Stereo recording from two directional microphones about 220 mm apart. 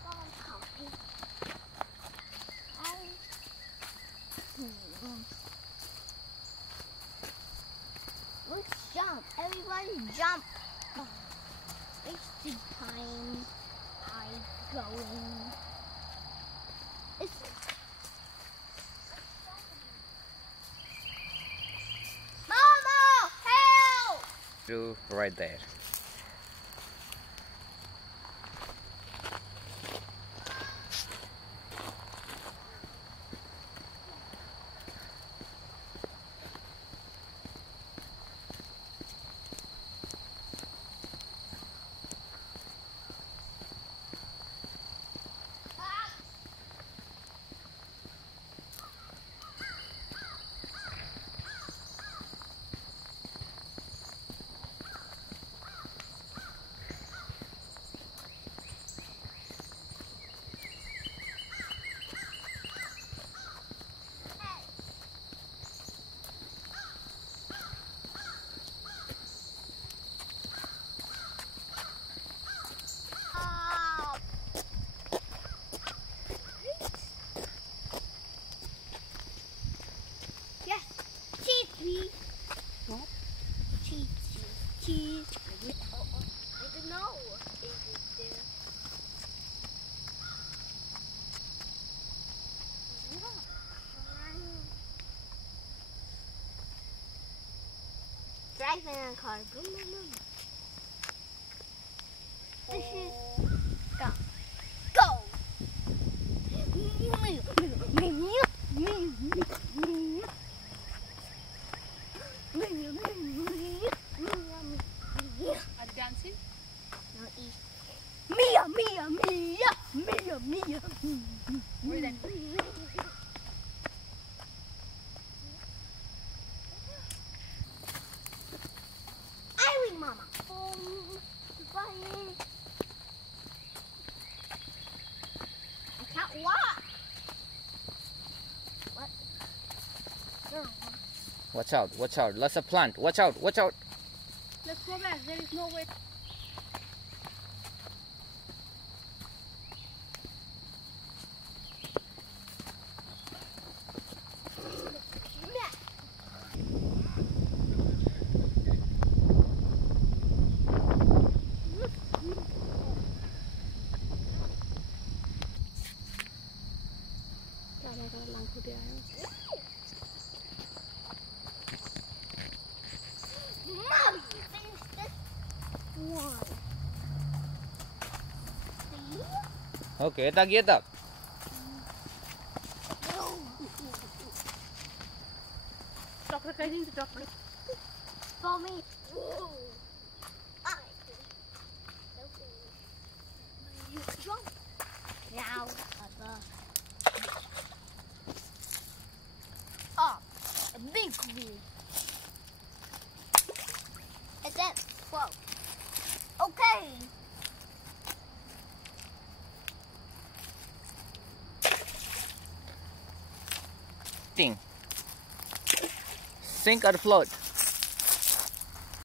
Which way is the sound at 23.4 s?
5° left (ahead or behind).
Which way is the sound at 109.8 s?
Centre (ahead or behind).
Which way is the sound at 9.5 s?
5° left (ahead or behind).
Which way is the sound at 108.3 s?
5° right (ahead or behind).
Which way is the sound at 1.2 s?
Centre (ahead or behind).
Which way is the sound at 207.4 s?
10° right (ahead or behind).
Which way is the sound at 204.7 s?
10° right (ahead or behind).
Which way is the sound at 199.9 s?
15° right (ahead or behind).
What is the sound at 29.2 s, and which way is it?
Walk, 10° left (ahead or behind).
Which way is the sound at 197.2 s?
20° left (ahead or behind).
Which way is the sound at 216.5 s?
15° right (ahead or behind).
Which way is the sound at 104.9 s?
5° left (ahead or behind).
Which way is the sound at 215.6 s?
35° left (ahead or behind).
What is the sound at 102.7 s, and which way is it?
Cricket, 5° right (ahead or behind).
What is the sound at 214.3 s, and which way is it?
Walk, 10° right (ahead or behind).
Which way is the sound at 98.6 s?
Centre (ahead or behind).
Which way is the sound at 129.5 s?
15° left (ahead or behind).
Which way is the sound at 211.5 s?
30° left (ahead or behind).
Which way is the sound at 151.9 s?
15° left (ahead or behind).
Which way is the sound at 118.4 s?
10° right (ahead or behind).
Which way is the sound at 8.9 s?
25° left (ahead or behind).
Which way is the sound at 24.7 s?
5° right (ahead or behind).